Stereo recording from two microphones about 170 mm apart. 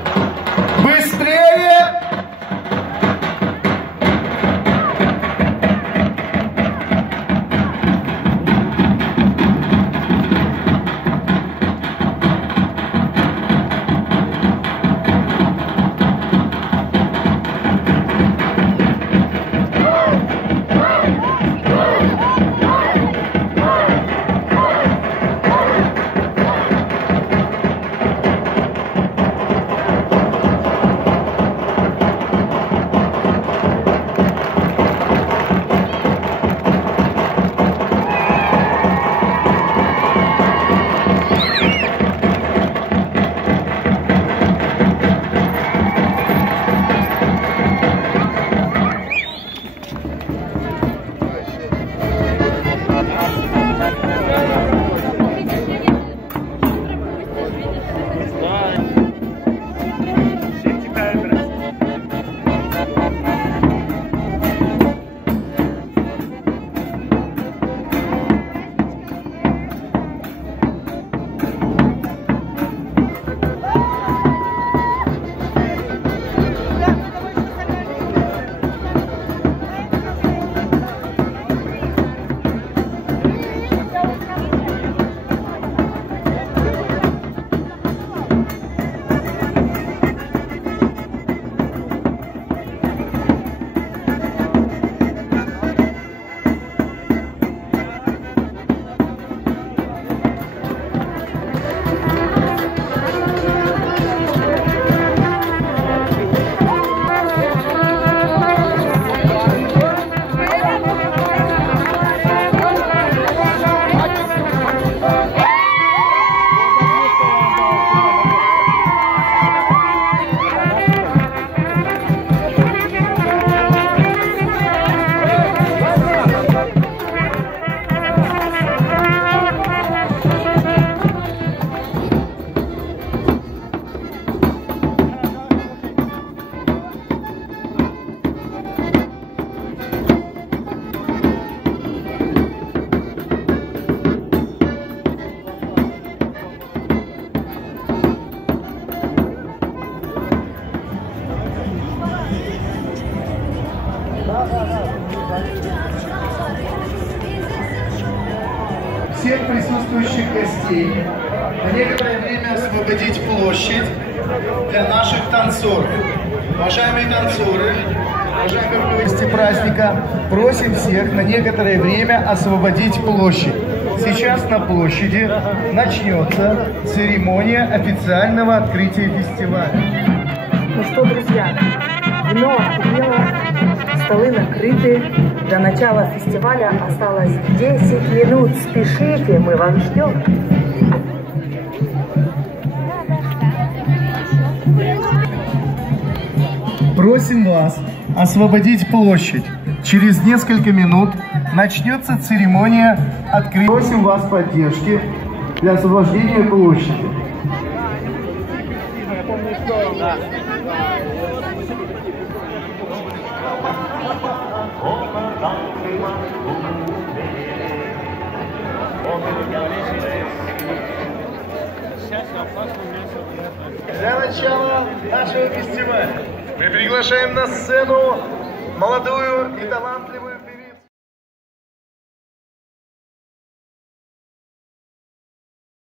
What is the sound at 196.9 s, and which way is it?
Speech, 50° right (ahead or behind).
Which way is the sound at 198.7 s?
10° right (ahead or behind).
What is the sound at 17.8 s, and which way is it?
Music, 55° left (ahead or behind).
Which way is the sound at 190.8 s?
60° right (ahead or behind).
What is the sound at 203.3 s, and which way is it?
Speech, 5° left (ahead or behind).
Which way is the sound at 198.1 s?
45° right (ahead or behind).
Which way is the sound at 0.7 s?
30° left (ahead or behind).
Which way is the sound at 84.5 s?
15° left (ahead or behind).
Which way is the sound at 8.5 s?
45° left (ahead or behind).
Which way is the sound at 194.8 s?
60° right (ahead or behind).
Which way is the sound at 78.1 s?
15° left (ahead or behind).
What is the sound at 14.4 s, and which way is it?
Music, 35° left (ahead or behind).